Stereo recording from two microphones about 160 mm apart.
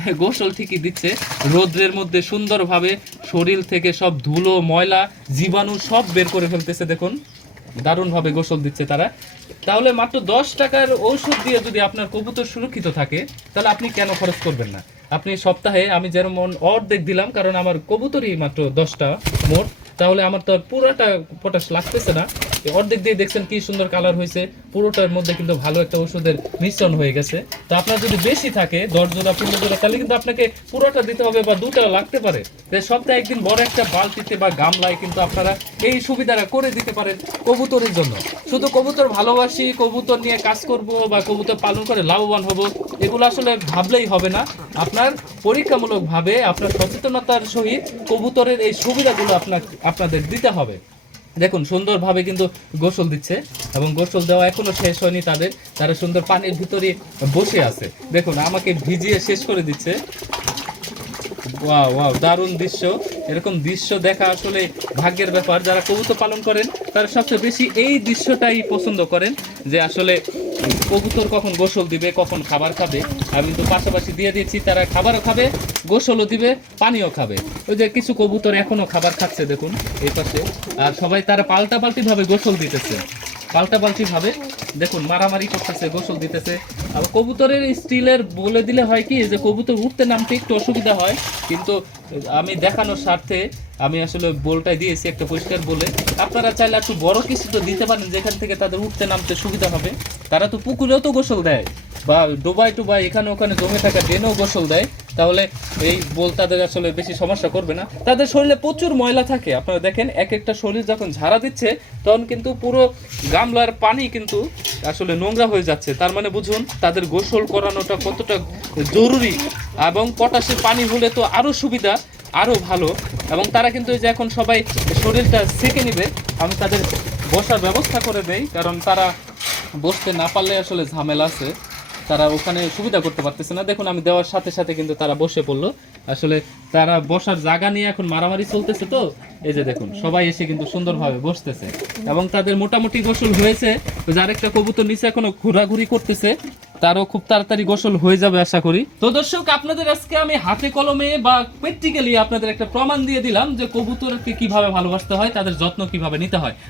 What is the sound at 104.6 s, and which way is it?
Speech, 35° left (ahead or behind).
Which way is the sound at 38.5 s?
20° left (ahead or behind).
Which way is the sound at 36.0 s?
45° left (ahead or behind).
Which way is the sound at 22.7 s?
55° left (ahead or behind).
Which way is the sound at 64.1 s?
50° left (ahead or behind).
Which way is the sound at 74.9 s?
40° left (ahead or behind).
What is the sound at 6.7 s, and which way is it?
Speech, 35° left (ahead or behind).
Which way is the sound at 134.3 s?
25° left (ahead or behind).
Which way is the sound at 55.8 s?
70° left (ahead or behind).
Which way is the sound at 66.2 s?
60° left (ahead or behind).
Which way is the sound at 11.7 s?
55° left (ahead or behind).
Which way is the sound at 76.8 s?
65° left (ahead or behind).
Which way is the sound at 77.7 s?
85° left.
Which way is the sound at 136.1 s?
65° left (ahead or behind).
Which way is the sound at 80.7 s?
90° left.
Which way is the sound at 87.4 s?
90° left.